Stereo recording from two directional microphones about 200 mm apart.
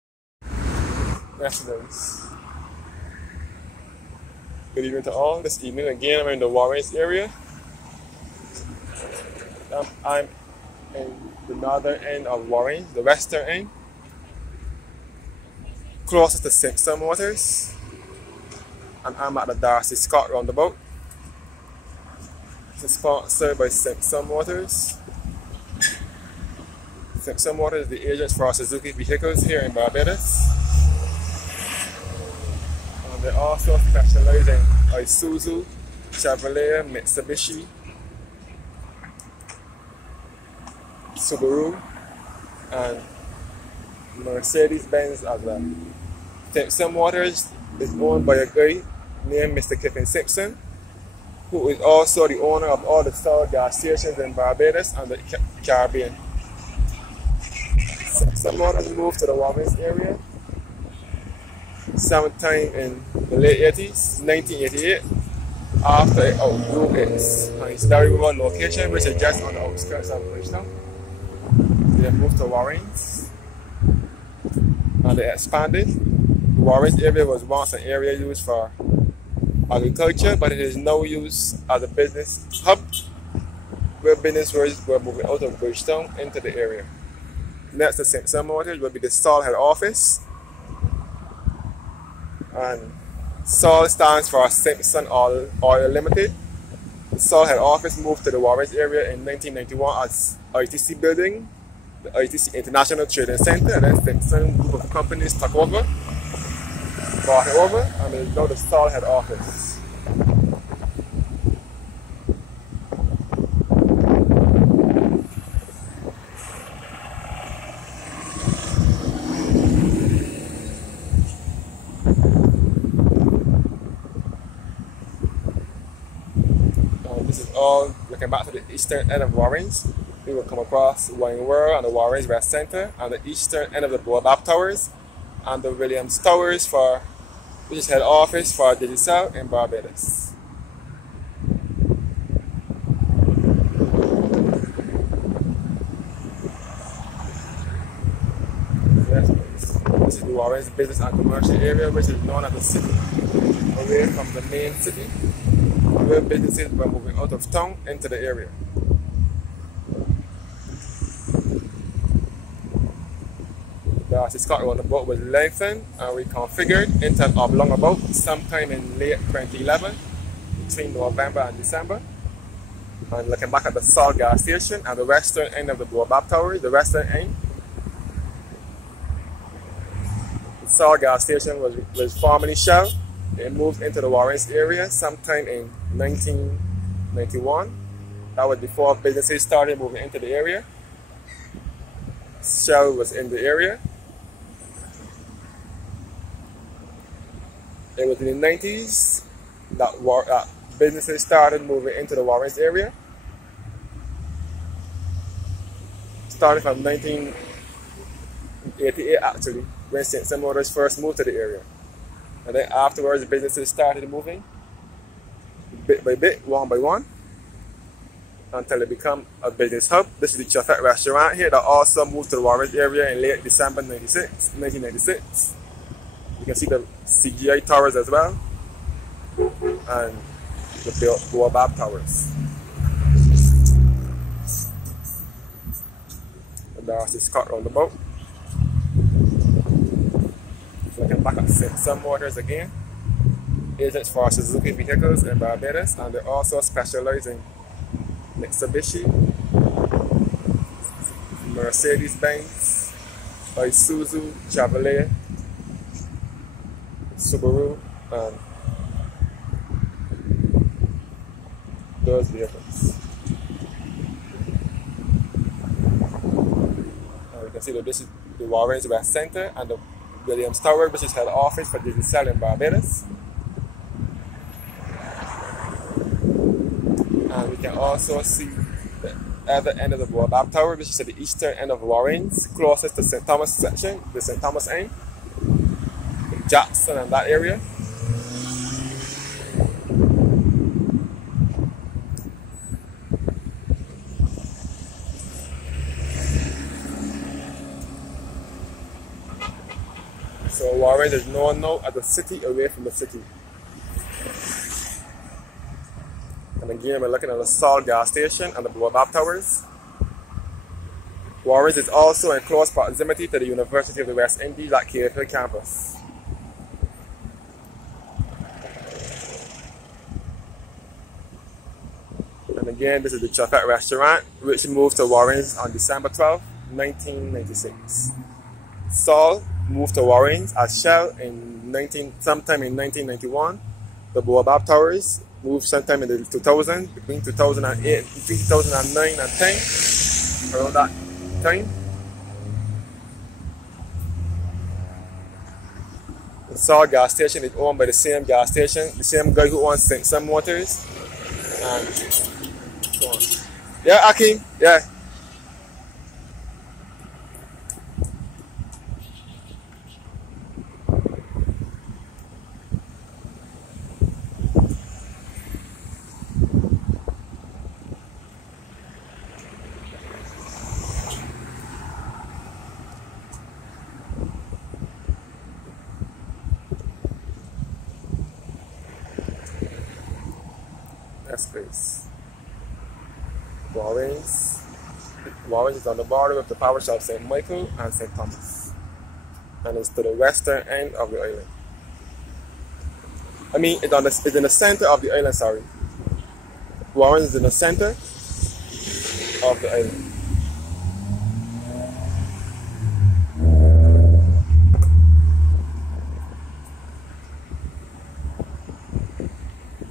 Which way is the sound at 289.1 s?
50° right (ahead or behind).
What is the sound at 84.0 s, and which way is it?
Speech, 10° right (ahead or behind).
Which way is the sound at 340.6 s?
5° right (ahead or behind).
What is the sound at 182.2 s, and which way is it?
Speech, 15° right (ahead or behind).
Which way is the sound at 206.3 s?
15° right (ahead or behind).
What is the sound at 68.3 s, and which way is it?
Speech, centre (ahead or behind).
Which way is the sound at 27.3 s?
Centre (ahead or behind).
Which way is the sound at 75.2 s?
5° right (ahead or behind).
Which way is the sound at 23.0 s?
Centre (ahead or behind).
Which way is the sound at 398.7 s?
45° left (ahead or behind).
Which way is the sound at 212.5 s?
5° right (ahead or behind).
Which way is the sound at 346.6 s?
10° right (ahead or behind).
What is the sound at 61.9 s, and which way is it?
Speech, 10° right (ahead or behind).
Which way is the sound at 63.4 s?
Centre (ahead or behind).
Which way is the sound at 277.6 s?
5° right (ahead or behind).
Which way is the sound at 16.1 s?
Centre (ahead or behind).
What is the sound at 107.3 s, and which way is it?
Speech, 5° right (ahead or behind).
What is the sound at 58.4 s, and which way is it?
Speech, 15° right (ahead or behind).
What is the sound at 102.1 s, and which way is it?
Speech, 5° left (ahead or behind).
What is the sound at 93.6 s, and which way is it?
Speech, centre (ahead or behind).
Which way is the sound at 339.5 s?
50° left (ahead or behind).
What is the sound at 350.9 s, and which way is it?
Vehicle, 55° left (ahead or behind).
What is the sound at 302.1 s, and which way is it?
Speech, 15° right (ahead or behind).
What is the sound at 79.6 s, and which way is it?
Speech, centre (ahead or behind).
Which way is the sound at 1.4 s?
15° left (ahead or behind).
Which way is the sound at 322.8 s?
15° right (ahead or behind).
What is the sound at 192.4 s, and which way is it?
Speech, 10° right (ahead or behind).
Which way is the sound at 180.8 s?
10° right (ahead or behind).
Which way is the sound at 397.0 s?
25° right (ahead or behind).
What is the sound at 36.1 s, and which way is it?
Speech, centre (ahead or behind).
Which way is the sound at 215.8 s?
15° right (ahead or behind).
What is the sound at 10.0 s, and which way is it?
Speech, 5° right (ahead or behind).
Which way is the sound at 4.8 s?
Centre (ahead or behind).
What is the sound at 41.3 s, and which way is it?
Speech, 15° right (ahead or behind).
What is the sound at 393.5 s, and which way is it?
Speech, centre (ahead or behind).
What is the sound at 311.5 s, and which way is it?
Speech, 10° right (ahead or behind).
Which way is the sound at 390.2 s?
10° right (ahead or behind).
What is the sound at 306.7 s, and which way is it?
Speech, 15° right (ahead or behind).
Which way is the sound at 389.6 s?
20° right (ahead or behind).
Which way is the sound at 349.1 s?
15° right (ahead or behind).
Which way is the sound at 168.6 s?
Centre (ahead or behind).